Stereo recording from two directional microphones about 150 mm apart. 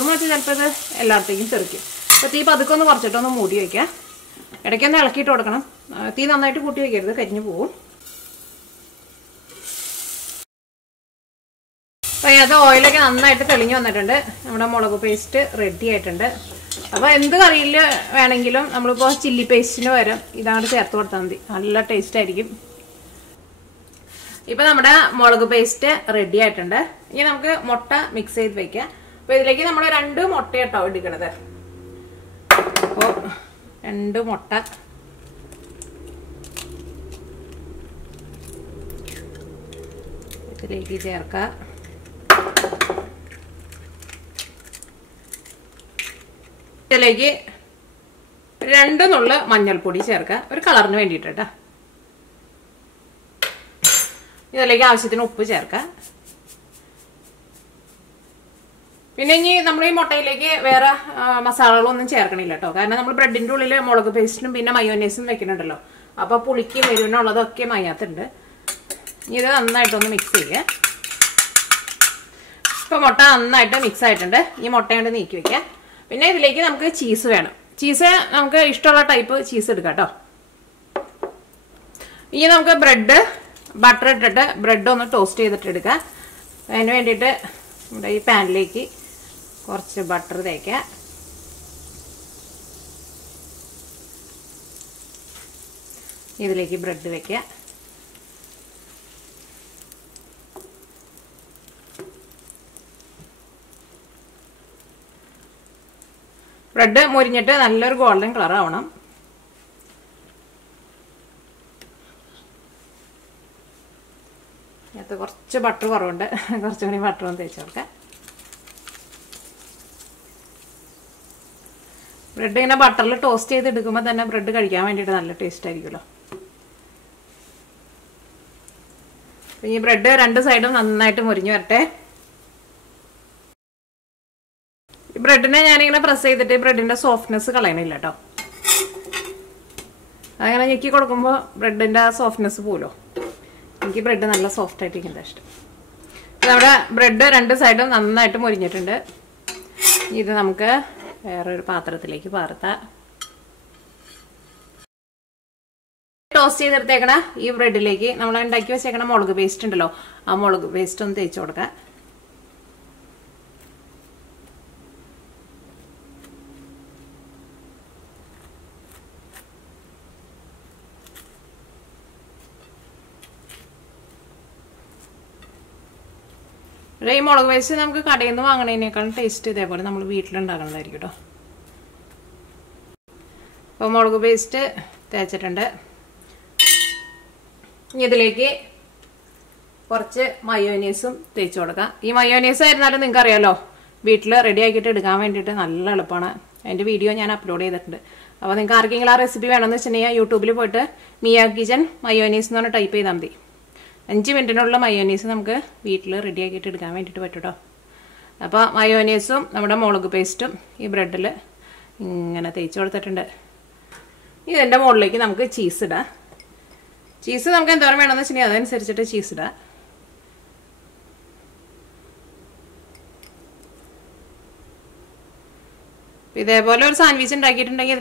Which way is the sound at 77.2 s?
35° left (ahead or behind).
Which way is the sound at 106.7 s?
20° left (ahead or behind).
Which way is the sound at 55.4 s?
25° left (ahead or behind).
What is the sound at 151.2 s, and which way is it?
Speech, 25° left (ahead or behind).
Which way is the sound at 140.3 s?
25° left (ahead or behind).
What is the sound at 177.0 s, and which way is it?
A woman's voice, 25° left (ahead or behind).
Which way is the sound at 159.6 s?
30° left (ahead or behind).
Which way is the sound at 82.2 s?
30° left (ahead or behind).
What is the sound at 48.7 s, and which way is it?
A woman's voice, 30° left (ahead or behind).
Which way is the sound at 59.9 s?
10° left (ahead or behind).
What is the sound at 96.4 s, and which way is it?
Speech, 25° left (ahead or behind).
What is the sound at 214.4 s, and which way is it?
Speech, 25° left (ahead or behind).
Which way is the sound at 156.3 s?
30° left (ahead or behind).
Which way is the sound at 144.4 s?
20° left (ahead or behind).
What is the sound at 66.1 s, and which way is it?
Cutlery, 15° left (ahead or behind).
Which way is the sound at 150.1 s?
20° left (ahead or behind).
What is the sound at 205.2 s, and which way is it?
A woman's voice, 30° left (ahead or behind).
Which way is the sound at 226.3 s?
30° left (ahead or behind).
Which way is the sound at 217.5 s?
30° left (ahead or behind).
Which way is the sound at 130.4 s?
35° left (ahead or behind).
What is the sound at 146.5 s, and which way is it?
Speech, 25° left (ahead or behind).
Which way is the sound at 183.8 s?
25° left (ahead or behind).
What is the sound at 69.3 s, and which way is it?
Speech, 25° left (ahead or behind).